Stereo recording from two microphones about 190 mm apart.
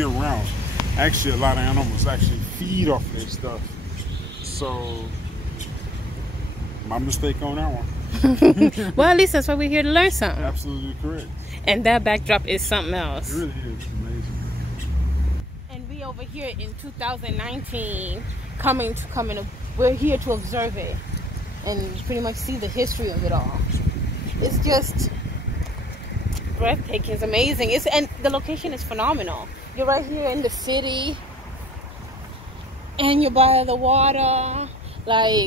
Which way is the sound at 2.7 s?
15° right (ahead or behind).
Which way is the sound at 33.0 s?
30° right (ahead or behind).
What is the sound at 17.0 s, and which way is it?
Speech, 5° right (ahead or behind).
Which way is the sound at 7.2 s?
10° right (ahead or behind).